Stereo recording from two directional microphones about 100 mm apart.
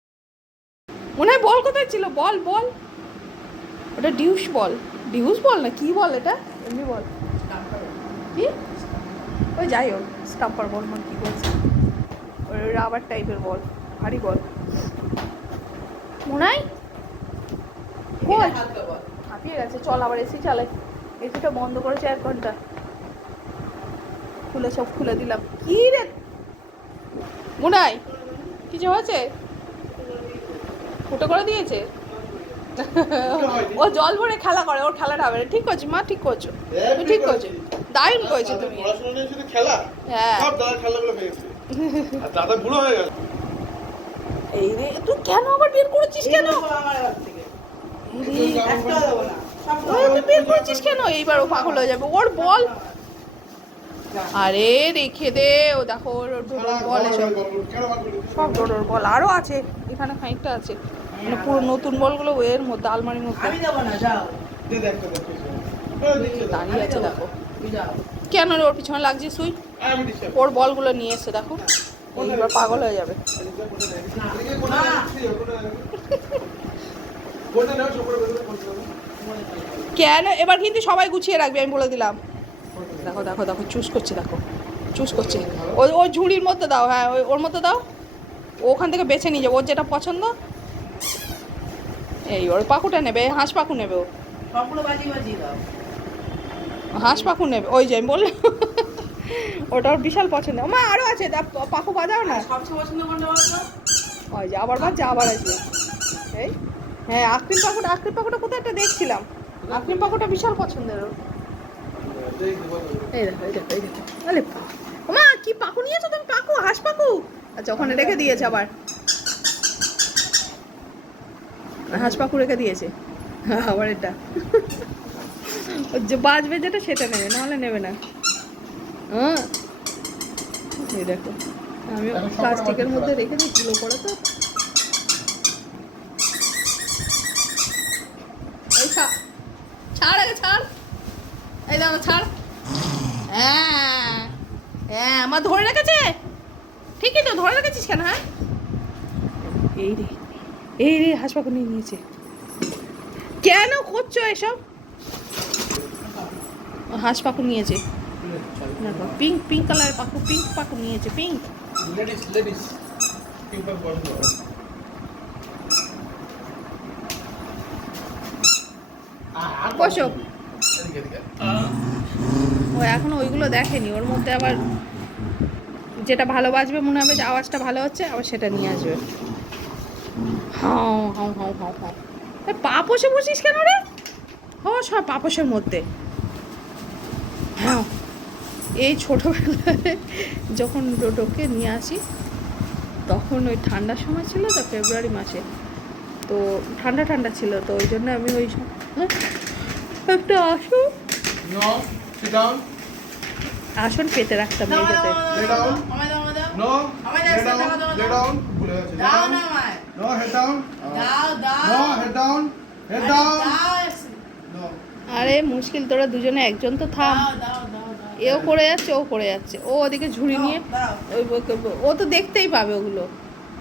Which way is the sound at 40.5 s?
90° right.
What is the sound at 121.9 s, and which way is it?
Speech, 25° left (ahead or behind).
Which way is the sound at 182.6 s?
5° left (ahead or behind).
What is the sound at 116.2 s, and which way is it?
A woman's voice, 35° left (ahead or behind).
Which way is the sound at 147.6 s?
25° left (ahead or behind).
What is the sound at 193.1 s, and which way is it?
Speech, 20° left (ahead or behind).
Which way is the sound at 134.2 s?
30° right (ahead or behind).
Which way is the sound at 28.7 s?
10° right (ahead or behind).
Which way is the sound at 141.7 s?
40° left (ahead or behind).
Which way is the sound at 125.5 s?
10° left (ahead or behind).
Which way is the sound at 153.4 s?
Centre (ahead or behind).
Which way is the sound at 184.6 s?
5° right (ahead or behind).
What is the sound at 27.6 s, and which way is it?
Speech, centre (ahead or behind).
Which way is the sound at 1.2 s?
5° left (ahead or behind).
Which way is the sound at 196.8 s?
15° left (ahead or behind).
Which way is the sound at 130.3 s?
45° left (ahead or behind).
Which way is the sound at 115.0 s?
30° left (ahead or behind).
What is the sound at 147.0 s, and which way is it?
Speech, 10° left (ahead or behind).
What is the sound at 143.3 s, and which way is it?
Babbling, 45° left (ahead or behind).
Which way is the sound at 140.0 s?
45° left (ahead or behind).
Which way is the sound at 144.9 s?
35° left (ahead or behind).